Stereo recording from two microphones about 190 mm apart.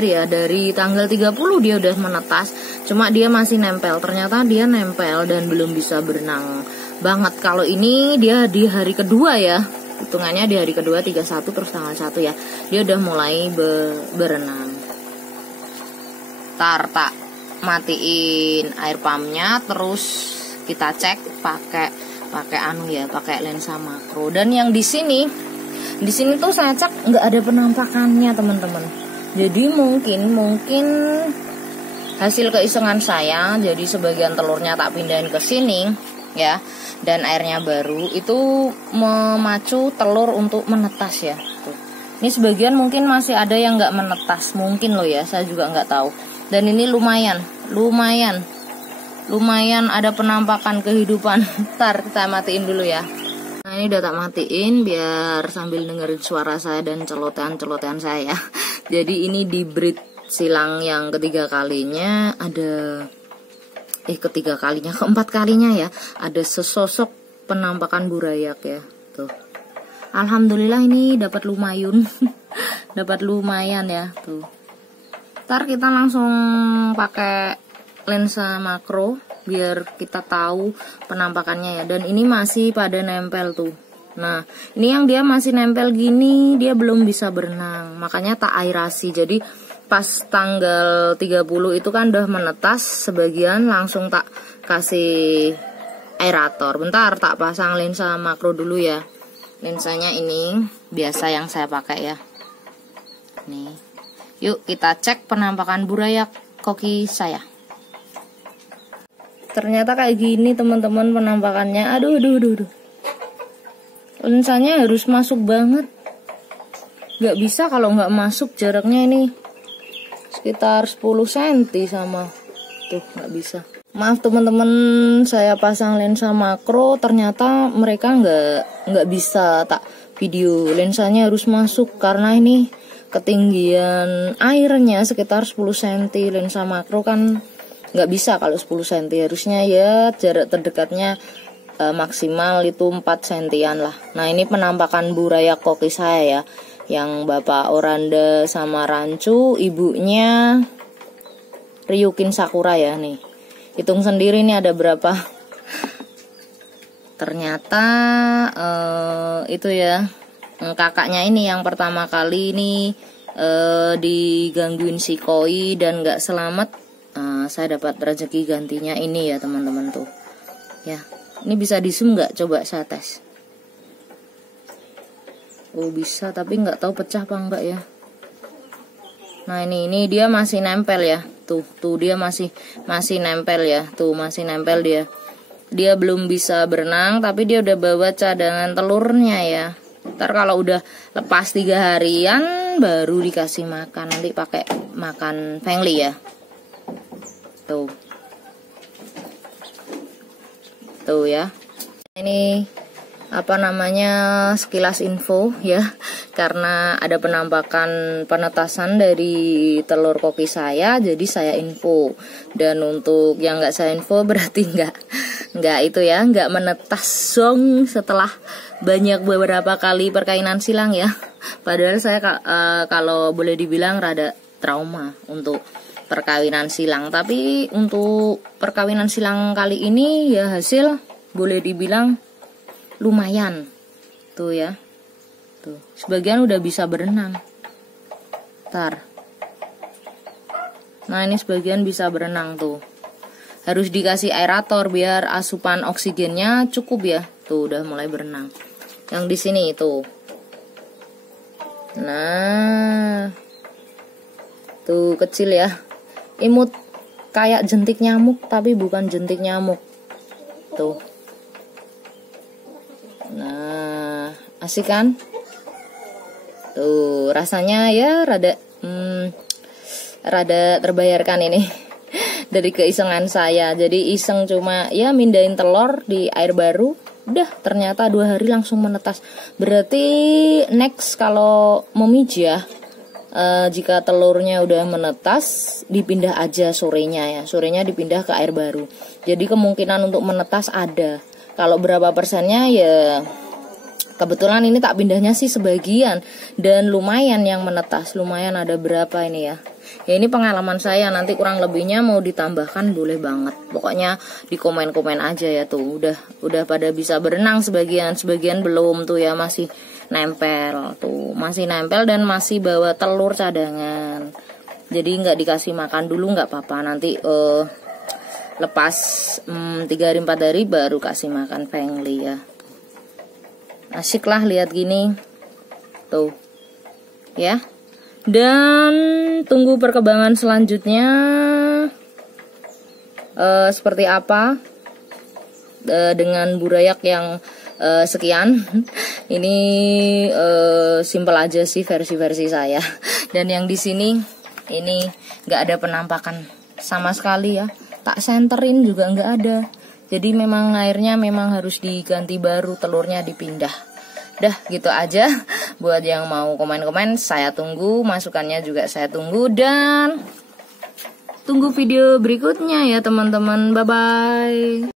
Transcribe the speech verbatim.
Ya dari tanggal tiga puluh dia udah menetas, cuma dia masih nempel. Ternyata dia nempel dan belum bisa berenang banget. Kalau ini dia di hari kedua ya, hitungannya di hari kedua tiga puluh satu terus tanggal satu ya, dia udah mulai be berenang. Ntar tak matiin air pumpnya, terus kita cek pakai pakai anu ya, pakai lensa makro. Dan yang di sini di sini tuh saya cek nggak ada penampakannya teman-teman. Jadi mungkin mungkin hasil keisengan saya, jadi sebagian telurnya tak pindahin ke sini ya, dan airnya baru itu memacu telur untuk menetas ya. Tuh. Ini sebagian mungkin masih ada yang nggak menetas, mungkin loh ya, saya juga nggak tahu. Dan ini lumayan, lumayan, lumayan ada penampakan kehidupan. Ntar saya matiin dulu ya. Nah ini udah tak matiin biar sambil dengerin suara saya dan celotehan-celotehan saya. Jadi ini di breed silang yang ketiga kalinya ada eh ketiga kalinya keempat kalinya ya, ada sesosok penampakan burayak ya. Tuh. Alhamdulillah ini dapat lumayan. Dapat lumayan ya, tuh. Ntar kita langsung pakai lensa makro biar kita tahu penampakannya ya. Dan ini masih pada nempel tuh. Nah ini yang dia masih nempel gini, dia belum bisa berenang, makanya tak aerasi. Jadi pas tanggal tiga puluh itu kan udah menetas sebagian, langsung tak kasih aerator. Bentar tak pasang lensa makro dulu ya. Lensanya ini biasa yang saya pakai ya. Nih, yuk kita cek penampakan burayak koki saya. Ternyata kayak gini teman-teman penampakannya. Aduh, aduh, aduh, aduh. Lensanya harus masuk banget. Gak bisa kalau nggak masuk, jaraknya ini sekitar sepuluh sentimeter sama. Tuh, nggak bisa. Maaf teman-teman, saya pasang lensa makro, ternyata mereka nggak nggak bisa tak video. Lensanya harus masuk karena ini ketinggian airnya sekitar sepuluh sentimeter. Lensa makro kan nggak bisa kalau sepuluh sentimeter, harusnya ya jarak terdekatnya e, maksimal itu empat sentimeter lah. Nah ini penampakan burayak koki saya ya, yang bapak oranda sama rancu, ibunya Ryukin Sakura ya. Nih hitung sendiri nih ada berapa. Ternyata e, itu ya, kakaknya ini yang pertama kali ini e, digangguin si koi dan nggak selamat. Uh, saya dapat rezeki gantinya ini ya teman-teman tuh ya. Ini bisa di zoom nggak, coba saya tes. Oh bisa, tapi nggak tahu pecah apa enggak ya. Nah ini ini dia masih nempel ya, tuh tuh dia masih masih nempel ya, tuh masih nempel dia. Dia belum bisa berenang tapi dia udah bawa cadangan telurnya ya. Ntar kalau udah lepas tiga harian baru dikasih makan, nanti pakai makan Fengli ya. Tuh. Tuh ya. Ini apa namanya, sekilas info ya, karena ada penampakan penetasan dari telur koki saya, jadi saya info. Dan untuk yang nggak saya info berarti nggak nggak itu ya, nggak menetas zong setelah banyak beberapa kali perkainan silang ya. Padahal saya uh, kalau boleh dibilang rada trauma untuk perkawinan silang, tapi untuk perkawinan silang kali ini ya hasil boleh dibilang lumayan. Tuh ya, tuh sebagian udah bisa berenang. Ntar, nah ini sebagian bisa berenang tuh. Harus dikasih aerator biar asupan oksigennya cukup ya. Tuh udah mulai berenang. Yang di sini itu. Nah, tuh kecil ya. Imut kayak jentik nyamuk tapi bukan jentik nyamuk. Tuh. Nah, asik kan? Tuh, rasanya ya rada hmm, rada terbayarkan ini dari keisengan saya. Jadi iseng cuma ya mindahin telur di air baru, udah ternyata dua hari langsung menetas. Berarti next kalau memijah, uh, jika telurnya udah menetas, dipindah aja sorenya ya. Sorenya dipindah ke air baru. Jadi kemungkinan untuk menetas ada. Kalau berapa persennya ya kebetulan ini tak pindahnya sih sebagian. Dan lumayan yang menetas. Lumayan ada berapa ini ya. Ya ini pengalaman saya, nanti kurang lebihnya mau ditambahkan boleh banget. Pokoknya di komen-komen aja ya tuh. Udah udah pada bisa berenang sebagian. Sebagian belum tuh ya, masih nempel. Tuh masih nempel dan masih bawa telur cadangan. Jadi nggak dikasih makan dulu nggak apa-apa. Nanti uh, lepas hmm, tiga hari empat hari baru kasih makan Fengli ya. Asik lah lihat gini tuh ya. Dan tunggu perkembangan selanjutnya uh, seperti apa uh, dengan burayak yang uh, sekian. Ini uh, simple aja sih versi-versi saya. Dan yang di sini ini nggak ada penampakan sama sekali ya. Tak senterin juga nggak ada. Jadi memang airnya memang harus diganti baru, telurnya dipindah. Dah gitu aja. Buat yang mau komen-komen saya tunggu, masukannya juga saya tunggu. Dan tunggu video berikutnya ya teman-teman. Bye-bye.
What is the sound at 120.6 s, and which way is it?
Speech, centre (ahead or behind).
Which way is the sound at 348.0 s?
20° right (ahead or behind).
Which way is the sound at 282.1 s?
Centre (ahead or behind).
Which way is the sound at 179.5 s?
5° right (ahead or behind).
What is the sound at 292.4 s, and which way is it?
A woman's voice, centre (ahead or behind).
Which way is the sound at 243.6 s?
Centre (ahead or behind).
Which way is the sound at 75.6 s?
15° right (ahead or behind).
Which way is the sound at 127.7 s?
Centre (ahead or behind).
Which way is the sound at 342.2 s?
Centre (ahead or behind).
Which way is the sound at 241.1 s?
15° right (ahead or behind).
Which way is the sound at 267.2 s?
Centre (ahead or behind).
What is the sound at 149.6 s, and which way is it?
Speech, centre (ahead or behind).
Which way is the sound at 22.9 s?
Centre (ahead or behind).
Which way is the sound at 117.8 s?
5° right (ahead or behind).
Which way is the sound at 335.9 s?
Centre (ahead or behind).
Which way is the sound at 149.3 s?
10° right (ahead or behind).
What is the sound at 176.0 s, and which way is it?
Speech, 15° right (ahead or behind).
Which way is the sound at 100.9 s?
Centre (ahead or behind).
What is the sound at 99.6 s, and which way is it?
A woman's voice, 20° left (ahead or behind).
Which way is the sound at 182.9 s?
Centre (ahead or behind).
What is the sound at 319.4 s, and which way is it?
Speech, 10° right (ahead or behind).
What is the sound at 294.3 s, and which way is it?
A woman's voice, 5° left (ahead or behind).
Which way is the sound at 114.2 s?
5° right (ahead or behind).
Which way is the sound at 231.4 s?
15° right (ahead or behind).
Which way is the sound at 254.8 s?
20° right (ahead or behind).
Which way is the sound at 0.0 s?
10° right (ahead or behind).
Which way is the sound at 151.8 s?
Centre (ahead or behind).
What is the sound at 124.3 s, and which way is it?
Speech, 5° right (ahead or behind).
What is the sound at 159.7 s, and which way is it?
Speech, centre (ahead or behind).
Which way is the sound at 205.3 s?
5° right (ahead or behind).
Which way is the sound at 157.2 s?
Centre (ahead or behind).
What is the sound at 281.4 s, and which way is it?
Speech, 20° right (ahead or behind).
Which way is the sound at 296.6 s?
Centre (ahead or behind).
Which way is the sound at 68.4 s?
15° right (ahead or behind).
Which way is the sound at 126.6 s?
30° right (ahead or behind).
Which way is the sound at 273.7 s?
Centre (ahead or behind).